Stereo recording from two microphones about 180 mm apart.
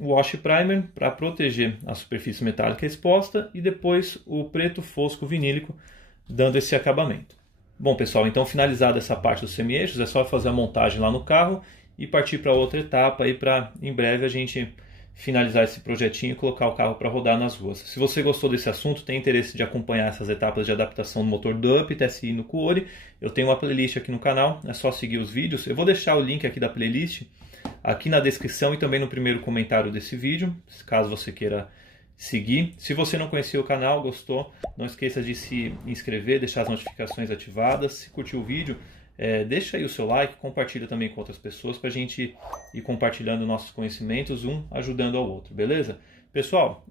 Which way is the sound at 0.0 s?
50° left (ahead or behind).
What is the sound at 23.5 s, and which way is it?
Speech, 50° left (ahead or behind).